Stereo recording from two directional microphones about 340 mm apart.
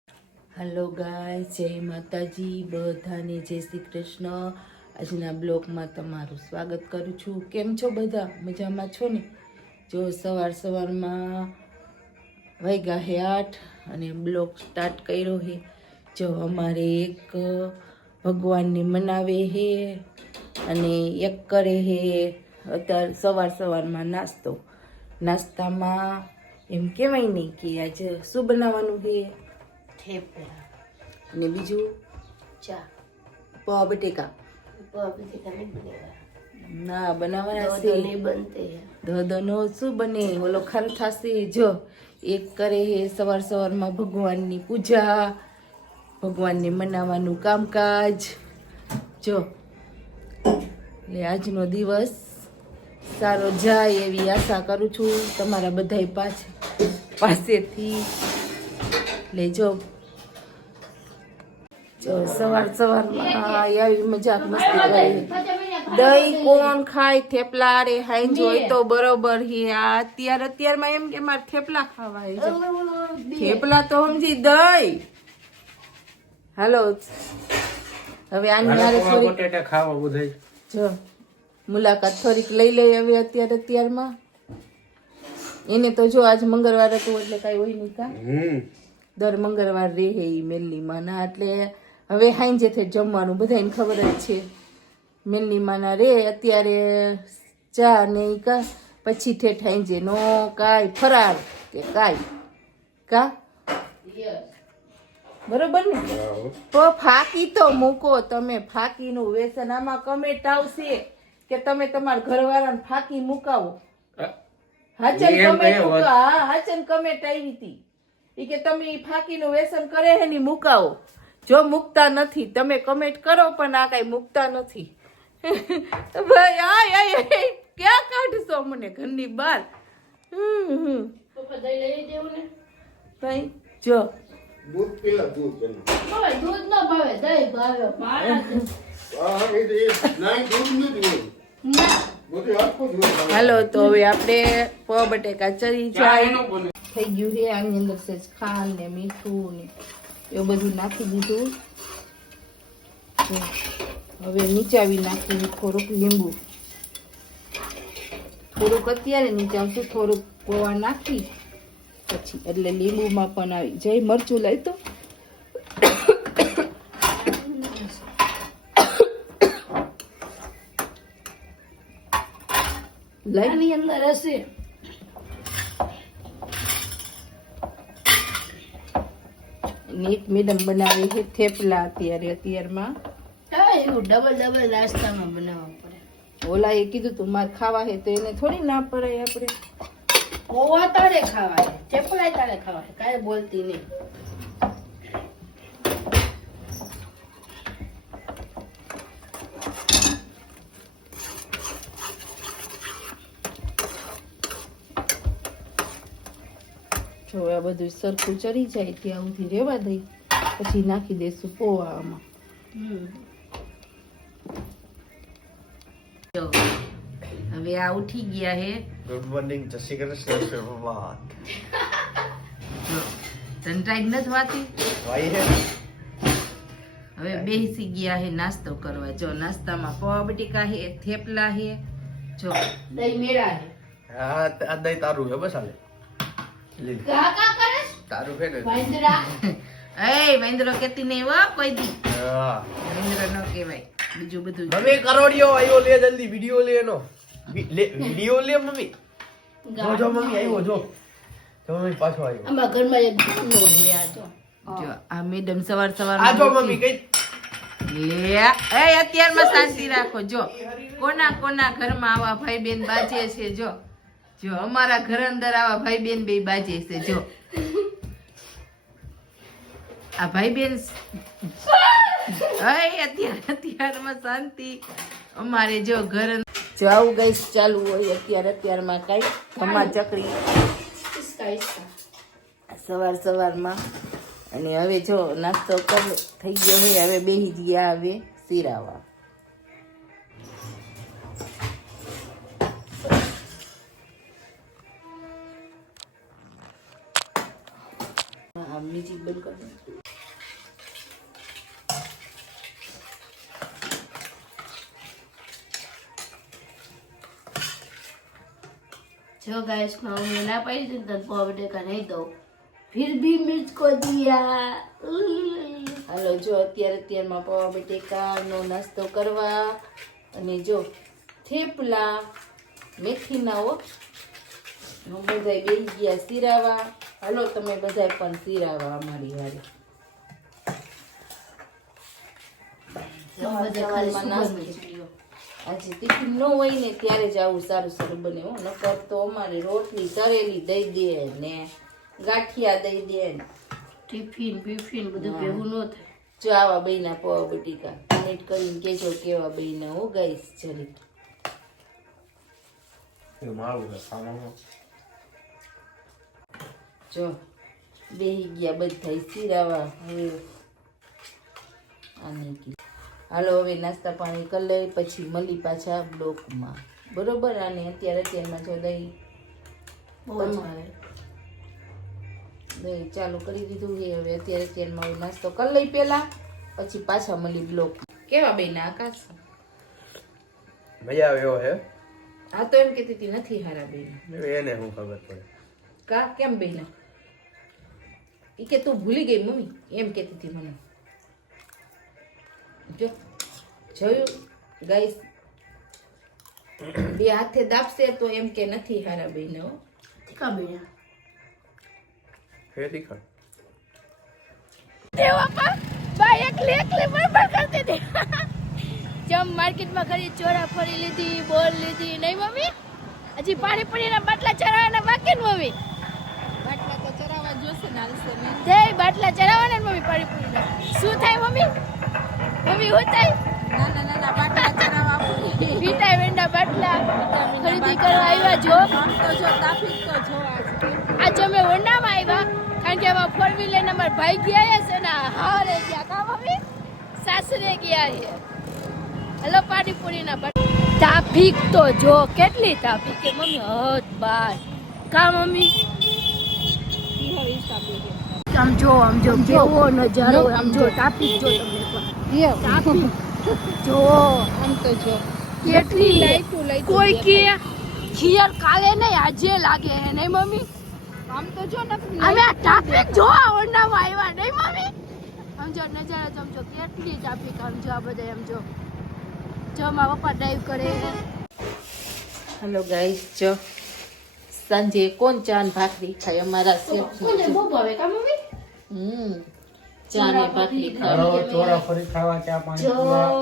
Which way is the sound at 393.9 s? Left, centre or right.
Right.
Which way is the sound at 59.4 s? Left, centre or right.
Centre.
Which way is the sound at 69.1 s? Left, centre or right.
Centre.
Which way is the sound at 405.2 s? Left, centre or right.
Centre.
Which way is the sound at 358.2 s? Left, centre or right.
Centre.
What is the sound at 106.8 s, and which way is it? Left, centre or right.
A woman's voice, centre.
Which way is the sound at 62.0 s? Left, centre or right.
Centre.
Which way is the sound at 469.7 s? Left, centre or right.
Centre.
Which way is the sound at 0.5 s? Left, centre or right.
Centre.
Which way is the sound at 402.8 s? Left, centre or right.
Centre.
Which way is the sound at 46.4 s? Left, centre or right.
Centre.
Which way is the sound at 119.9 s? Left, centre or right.
Centre.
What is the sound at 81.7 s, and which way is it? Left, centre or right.
Speech, centre.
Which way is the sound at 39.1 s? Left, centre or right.
Centre.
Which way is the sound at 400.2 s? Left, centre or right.
Centre.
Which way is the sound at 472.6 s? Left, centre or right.
Centre.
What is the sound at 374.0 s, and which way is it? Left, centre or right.
A woman's voice, centre.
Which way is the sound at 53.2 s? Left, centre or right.
Centre.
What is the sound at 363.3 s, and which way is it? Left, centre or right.
Speech, centre.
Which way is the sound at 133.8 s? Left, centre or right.
Centre.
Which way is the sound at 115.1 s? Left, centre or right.
Centre.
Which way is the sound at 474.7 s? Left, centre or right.
Centre.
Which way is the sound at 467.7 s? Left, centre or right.
Centre.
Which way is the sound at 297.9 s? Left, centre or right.
Centre.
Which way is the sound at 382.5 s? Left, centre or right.
Right.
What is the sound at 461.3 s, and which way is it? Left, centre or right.
Speech, centre.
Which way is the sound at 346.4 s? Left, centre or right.
Centre.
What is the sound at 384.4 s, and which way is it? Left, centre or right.
Speech, centre.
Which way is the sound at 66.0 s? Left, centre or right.
Centre.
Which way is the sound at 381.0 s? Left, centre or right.
Centre.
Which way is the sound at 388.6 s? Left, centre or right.
Right.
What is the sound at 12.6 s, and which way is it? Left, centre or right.
Speech, centre.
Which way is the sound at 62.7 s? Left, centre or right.
Centre.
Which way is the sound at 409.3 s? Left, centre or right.
Centre.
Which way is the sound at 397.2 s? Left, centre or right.
Right.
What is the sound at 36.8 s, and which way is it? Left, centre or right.
A woman's voice, centre.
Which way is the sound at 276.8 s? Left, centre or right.
Centre.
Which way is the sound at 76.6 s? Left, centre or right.
Centre.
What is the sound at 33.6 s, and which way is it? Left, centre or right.
Speech, centre.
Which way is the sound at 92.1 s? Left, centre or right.
Centre.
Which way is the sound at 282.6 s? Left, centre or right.
Centre.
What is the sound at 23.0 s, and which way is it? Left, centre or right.
A woman's voice, centre.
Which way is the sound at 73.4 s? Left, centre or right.
Centre.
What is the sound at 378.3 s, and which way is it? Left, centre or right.
A woman's voice, right.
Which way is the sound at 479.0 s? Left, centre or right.
Centre.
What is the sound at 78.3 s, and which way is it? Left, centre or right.
Speech, centre.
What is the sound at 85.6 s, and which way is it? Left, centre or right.
Speech, centre.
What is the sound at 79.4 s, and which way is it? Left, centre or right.
Speech, centre.